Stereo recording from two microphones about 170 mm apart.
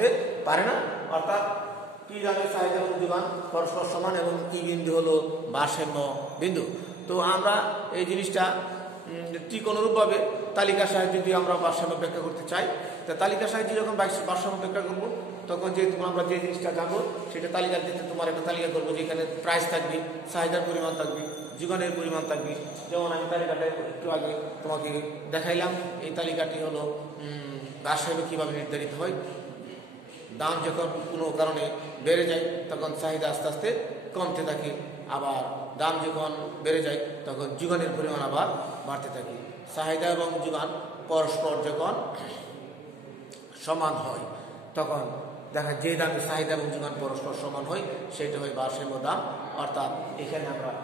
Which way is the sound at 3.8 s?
15° left (ahead or behind).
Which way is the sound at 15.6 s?
Centre (ahead or behind).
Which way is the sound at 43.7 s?
Centre (ahead or behind).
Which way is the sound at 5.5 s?
Centre (ahead or behind).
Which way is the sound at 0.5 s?
15° left (ahead or behind).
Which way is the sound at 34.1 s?
Centre (ahead or behind).